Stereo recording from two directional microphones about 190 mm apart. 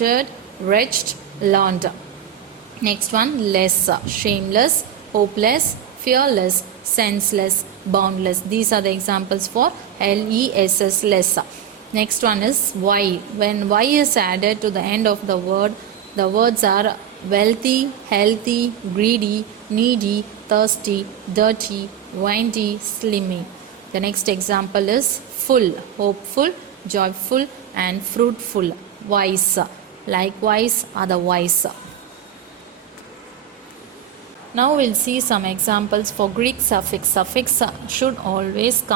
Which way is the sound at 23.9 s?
50° right (ahead or behind).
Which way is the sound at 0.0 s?
50° right (ahead or behind).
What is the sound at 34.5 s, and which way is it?
A woman's voice, 45° right (ahead or behind).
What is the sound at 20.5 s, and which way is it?
A woman's voice, 45° right (ahead or behind).